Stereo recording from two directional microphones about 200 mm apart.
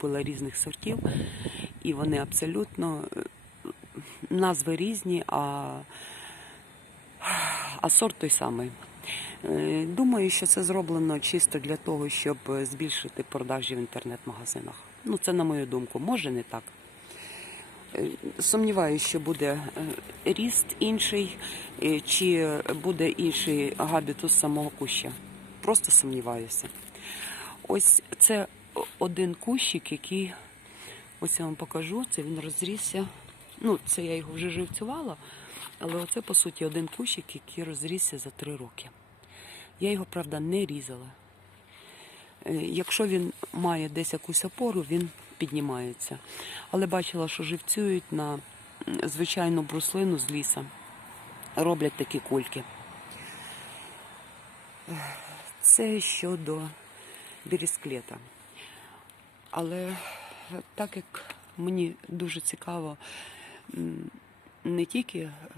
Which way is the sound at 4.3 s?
10° right (ahead or behind).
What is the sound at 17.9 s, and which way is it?
Speech, 20° right (ahead or behind).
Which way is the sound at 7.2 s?
10° right (ahead or behind).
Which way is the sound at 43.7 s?
10° right (ahead or behind).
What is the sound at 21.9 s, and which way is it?
Speech, 10° right (ahead or behind).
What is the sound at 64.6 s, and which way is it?
Speech, 5° right (ahead or behind).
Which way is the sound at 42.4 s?
10° right (ahead or behind).